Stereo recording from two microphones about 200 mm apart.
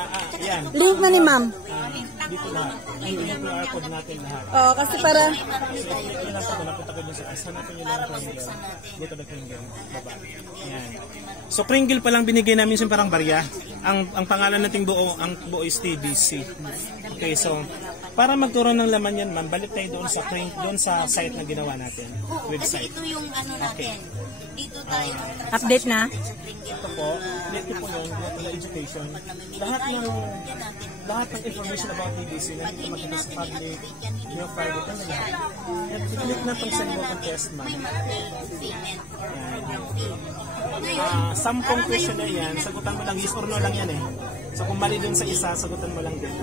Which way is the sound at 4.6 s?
25° right (ahead or behind).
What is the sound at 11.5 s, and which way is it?
A man's voice, 60° left (ahead or behind).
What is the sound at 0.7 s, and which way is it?
A woman's voice, 20° right (ahead or behind).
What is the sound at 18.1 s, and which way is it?
A man's voice, 45° left (ahead or behind).